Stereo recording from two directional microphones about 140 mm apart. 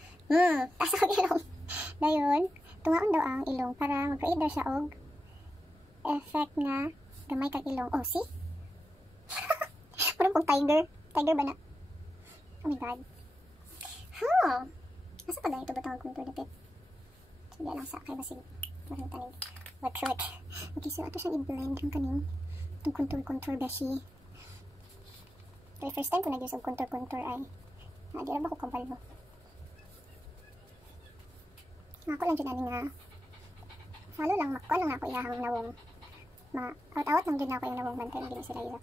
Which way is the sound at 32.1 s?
15° right (ahead or behind).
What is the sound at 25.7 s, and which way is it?
Speech, 15° right (ahead or behind).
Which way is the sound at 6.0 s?
15° right (ahead or behind).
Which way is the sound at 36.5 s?
20° right (ahead or behind).